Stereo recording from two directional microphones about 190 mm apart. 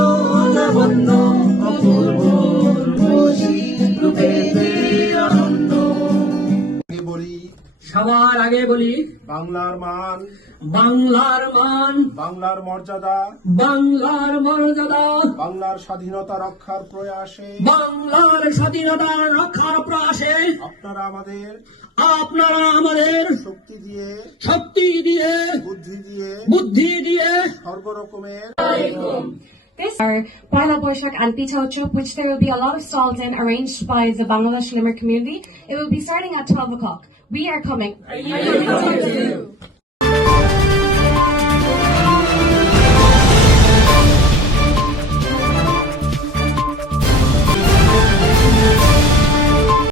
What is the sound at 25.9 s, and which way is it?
Speech, 15° right (ahead or behind).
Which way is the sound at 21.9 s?
40° left (ahead or behind).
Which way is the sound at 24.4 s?
25° left (ahead or behind).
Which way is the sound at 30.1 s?
45° right (ahead or behind).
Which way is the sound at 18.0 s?
50° left (ahead or behind).